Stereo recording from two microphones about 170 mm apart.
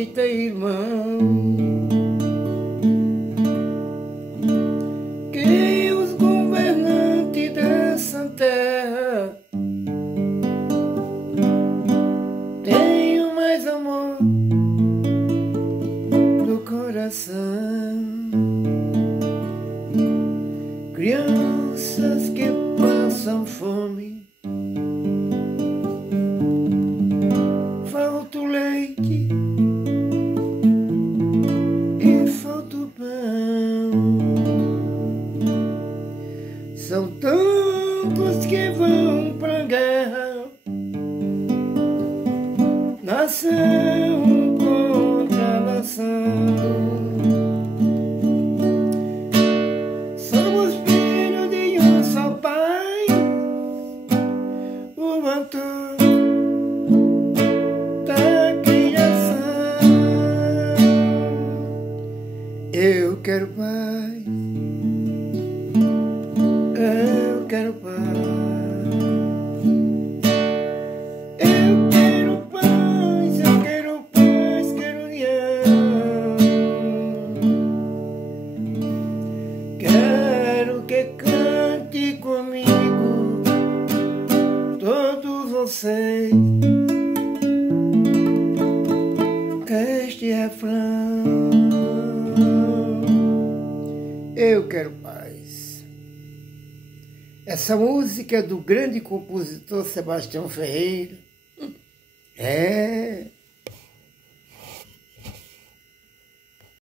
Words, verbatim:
Eita, irmão, que os governantes dessa terra tenham mais amor no coração. Crianças que passam fome, falta o leite e falta o pão. São tantos que vão pra guerra, nação contra nação. Somos filhos de um só pai, o autor da criação. Eu quero paz, eu quero paz. Que cante comigo todos vocês este refrão. Eu quero paz. Essa música é do grande compositor Sebastião Ferreira. É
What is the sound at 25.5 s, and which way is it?
Music, 50° right (ahead or behind).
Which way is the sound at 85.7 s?
5° left (ahead or behind).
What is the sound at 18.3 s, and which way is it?
Music, 30° right (ahead or behind).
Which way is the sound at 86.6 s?
30° right (ahead or behind).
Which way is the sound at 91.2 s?
10° right (ahead or behind).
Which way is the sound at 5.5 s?
10° left (ahead or behind).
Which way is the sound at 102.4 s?
5° left (ahead or behind).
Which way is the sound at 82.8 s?
35° right (ahead or behind).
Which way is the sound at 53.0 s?
35° right (ahead or behind).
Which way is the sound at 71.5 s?
35° right (ahead or behind).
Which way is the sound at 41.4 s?
30° right (ahead or behind).